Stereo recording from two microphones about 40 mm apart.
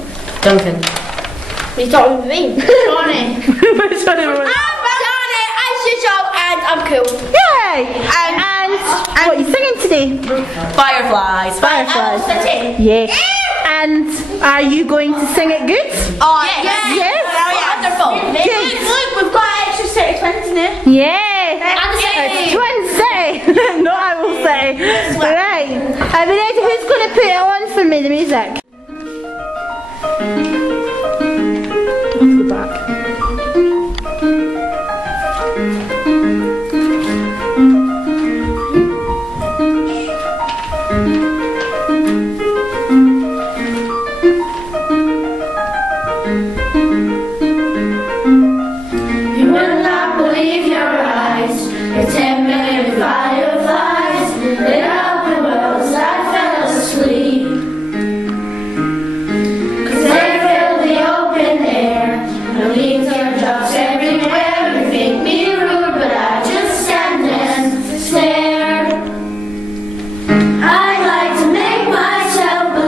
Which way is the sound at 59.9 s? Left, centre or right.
Centre.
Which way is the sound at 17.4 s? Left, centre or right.
Centre.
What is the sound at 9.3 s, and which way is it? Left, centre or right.
A woman's voice, right.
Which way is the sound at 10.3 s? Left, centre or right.
Centre.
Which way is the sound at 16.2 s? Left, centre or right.
Centre.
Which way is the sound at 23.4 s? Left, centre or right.
Centre.